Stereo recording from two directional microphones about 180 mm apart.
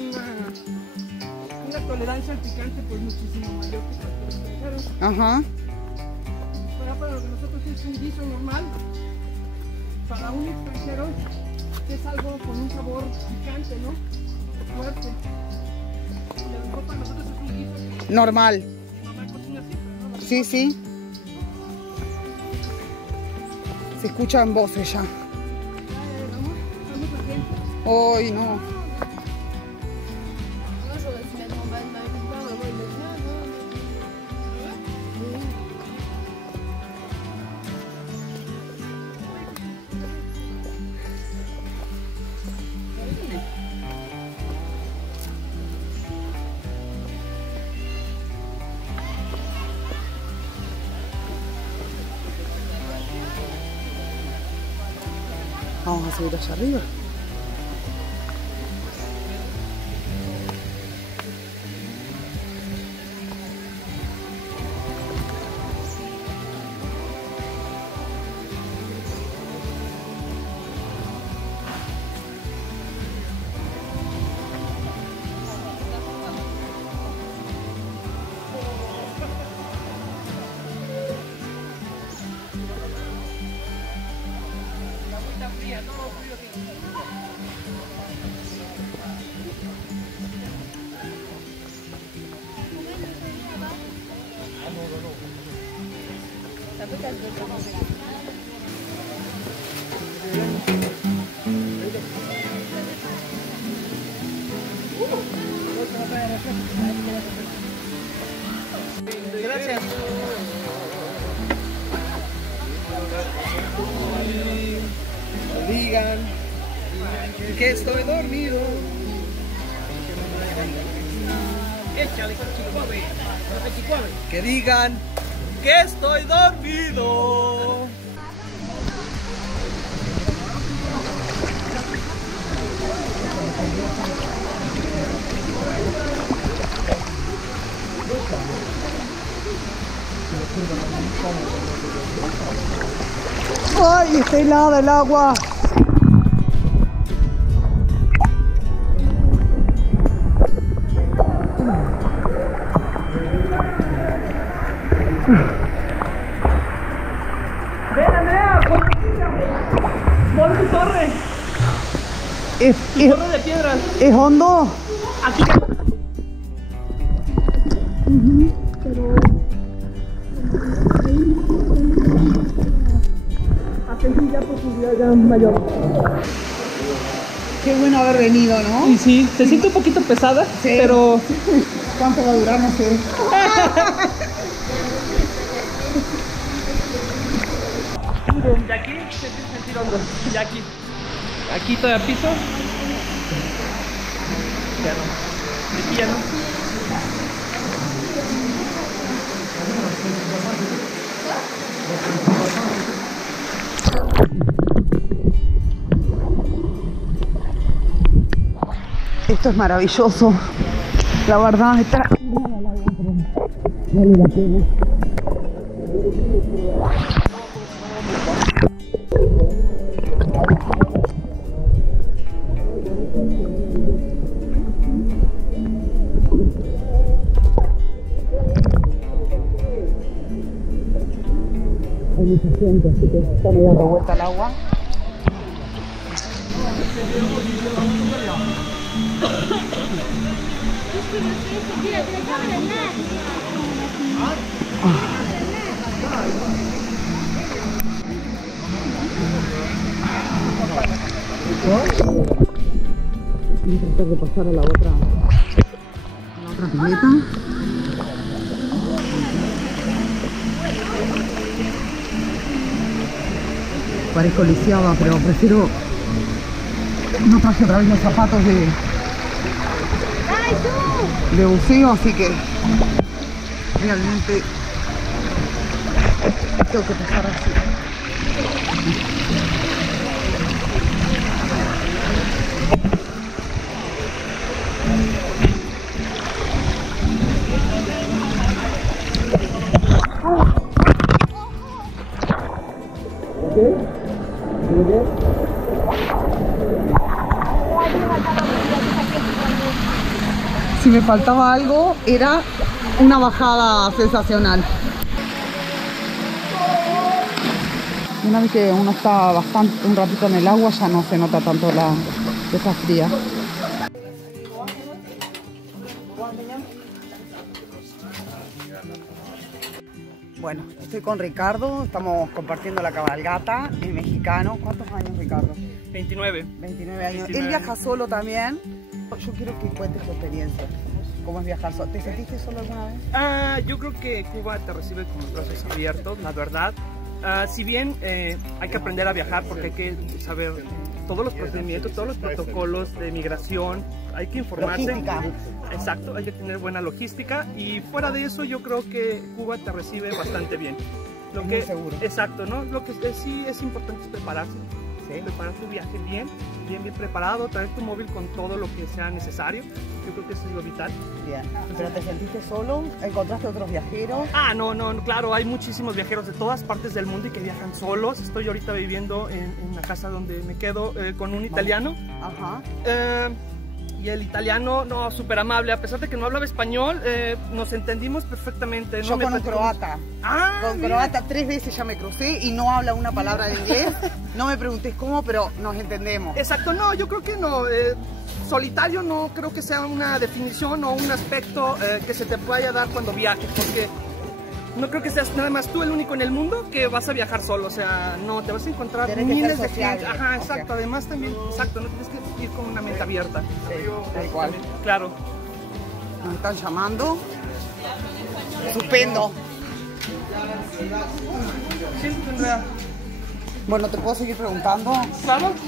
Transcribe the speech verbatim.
una, una tolerancia al picante pues muchísimo mayor que para los extranjeros. Ajá. Para, para lo que nosotros es un guiso normal, para un extranjero es algo con un sabor picante, ¿no? Fuerte. Y a lo mejor para nosotros es un guiso que normal. Mi mamá cocina así, ¿no? Sí, sí. Se escuchan voces ya. Hoy no. Vamos a subir allá arriba. Gracias. Digan que estoy dormido. Que digan que estoy dormido. Ay, está helada el agua. Ven, Andrea, pon tu torre. Es, tu es, torre de piedras. ¿Es hondo? Aquí. Uh-huh, pero... ya posibilidad ya mayor. Qué bueno haber venido, ¿no? Y sí, se siente un poquito pesada, sí, pero... ¿Cuánto va a durar? No sé. Y aquí se tiene que sentir hondo. Y aquí. Aquí todo el piso. Ya no. Aquí ya no. Esto es maravilloso, la verdad, está... Vale la pena. Hay mucha gente, así que está medio revuelta el agua. Voy a tratar de pasar a la otra, a la otra pileta. Parezco lisiada, pero prefiero no traje otra vez los zapatos de, de buceo, así que realmente tengo que pasar así. Si me faltaba algo, era una bajada sensacional. Una vez que uno está bastante un ratito en el agua, ya no se nota tanto la esa fría. Bueno, estoy con Ricardo, estamos compartiendo la cabalgata, el mexicano. ¿Cuántos años, Ricardo? veintinueve. veintinueve años. veintinueve. Él viaja solo también. Yo quiero que cuentes tu experiencia. ¿Cómo es viajar solo? ¿Te sentiste solo alguna vez? Ah, yo creo que Cuba te recibe con los brazos abiertos, la verdad. Ah, si bien eh, hay que aprender a viajar porque hay que saber todos los procedimientos, todos los protocolos de migración, hay que informarse. Logística. Exacto, hay que tener buena logística y fuera de eso yo creo que Cuba te recibe bastante bien. Lo es que, muy seguro. Exacto, ¿no? Lo que es, sí es importante es prepararse. ¿Sí? Preparar tu viaje bien, bien, bien preparado, traer tu móvil con todo lo que sea necesario. Yo creo que eso es lo vital. Bien. ¿Pero te sentiste solo? ¿Encontraste otros viajeros? Ah, no, no, claro, hay muchísimos viajeros de todas partes del mundo y que viajan solos. Estoy ahorita viviendo en, en la casa donde me quedo eh, con un italiano. Ajá. Eh, y el italiano, no, súper amable, a pesar de que no hablaba español, eh, nos entendimos perfectamente. ¿No? Yo me con un croata. Ah, con mira. croata tres veces ya me crucé y no habla una palabra de inglés. No me preguntes cómo, pero nos entendemos. Exacto, no, yo creo que no. Eh, solitario no creo que sea una definición o un aspecto eh, que se te pueda dar cuando viajes, porque no creo que seas nada más tú el único en el mundo que vas a viajar solo. O sea, no, te vas a encontrar tienes miles de gente. Ajá, exacto. Okay. Además también, exacto, no tienes que ir con una mente abierta. Sí, da igual. Claro. Nos están llamando. Estupendo. Bueno, ¿te puedo seguir preguntando? Claro.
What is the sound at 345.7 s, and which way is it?
Speech, 15° left (ahead or behind).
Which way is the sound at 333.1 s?
20° left (ahead or behind).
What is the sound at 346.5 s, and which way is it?
Speech, 15° left (ahead or behind).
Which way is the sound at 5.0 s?
60° left (ahead or behind).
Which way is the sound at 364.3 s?
15° left (ahead or behind).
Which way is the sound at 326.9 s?
10° right (ahead or behind).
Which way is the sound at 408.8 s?
5° right (ahead or behind).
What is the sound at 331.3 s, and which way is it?
Speech, centre (ahead or behind).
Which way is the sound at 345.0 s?
10° right (ahead or behind).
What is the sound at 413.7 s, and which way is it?
Speech, 15° right (ahead or behind).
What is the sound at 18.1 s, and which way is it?
Speech, 55° left (ahead or behind).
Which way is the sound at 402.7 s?
15° left (ahead or behind).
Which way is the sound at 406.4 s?
10° right (ahead or behind).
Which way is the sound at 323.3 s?
5° right (ahead or behind).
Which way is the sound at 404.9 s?
10° left (ahead or behind).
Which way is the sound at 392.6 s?
20° left (ahead or behind).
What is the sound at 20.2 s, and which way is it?
Speech, 55° left (ahead or behind).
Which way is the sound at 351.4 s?
15° left (ahead or behind).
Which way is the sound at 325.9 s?
10° left (ahead or behind).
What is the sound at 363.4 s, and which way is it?
Speech, 10° right (ahead or behind).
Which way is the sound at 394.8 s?
10° left (ahead or behind).